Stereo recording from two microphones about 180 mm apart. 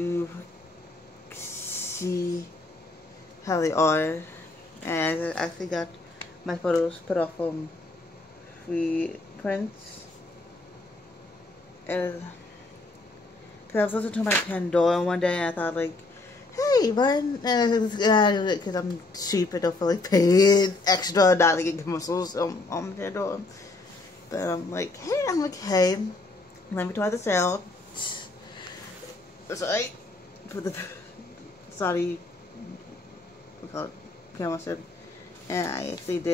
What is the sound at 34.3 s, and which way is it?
Speech, 15° left (ahead or behind).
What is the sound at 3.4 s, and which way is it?
A woman's voice, 15° left (ahead or behind).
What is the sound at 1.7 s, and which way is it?
Music, 15° left (ahead or behind).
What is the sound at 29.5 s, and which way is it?
Speech, 15° left (ahead or behind).